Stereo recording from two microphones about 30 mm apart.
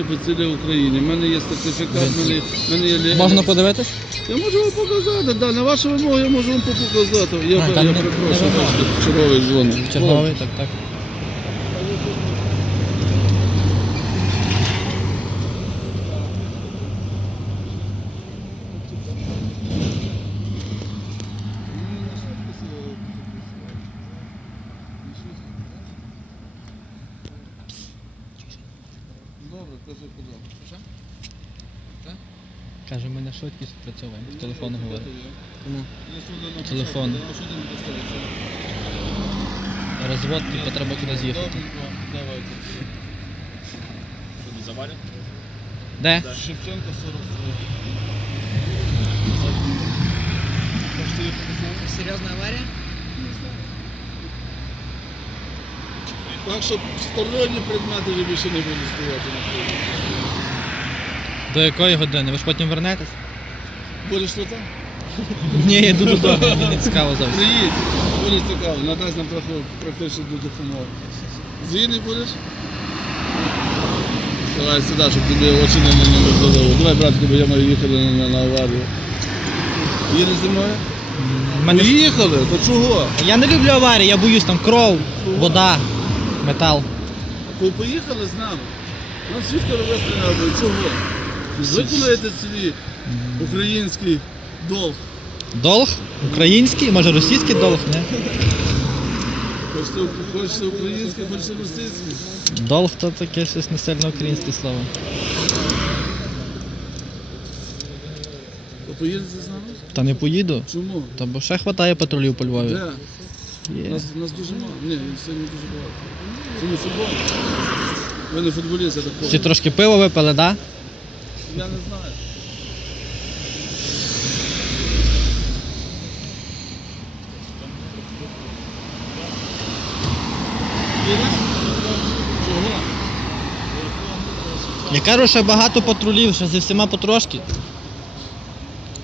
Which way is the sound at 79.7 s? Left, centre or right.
Right.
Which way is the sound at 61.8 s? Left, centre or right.
Right.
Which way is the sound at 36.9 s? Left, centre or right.
Right.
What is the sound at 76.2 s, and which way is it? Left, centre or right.
Speech, right.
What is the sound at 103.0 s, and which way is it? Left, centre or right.
Speech, right.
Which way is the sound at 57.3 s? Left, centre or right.
Right.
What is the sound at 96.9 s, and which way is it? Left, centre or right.
Speech, right.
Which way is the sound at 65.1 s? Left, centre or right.
Right.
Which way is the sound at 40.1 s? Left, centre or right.
Right.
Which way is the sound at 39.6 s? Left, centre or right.
Right.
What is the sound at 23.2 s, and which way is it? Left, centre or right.
Vehicle, centre.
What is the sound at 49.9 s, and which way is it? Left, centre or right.
Vehicle, right.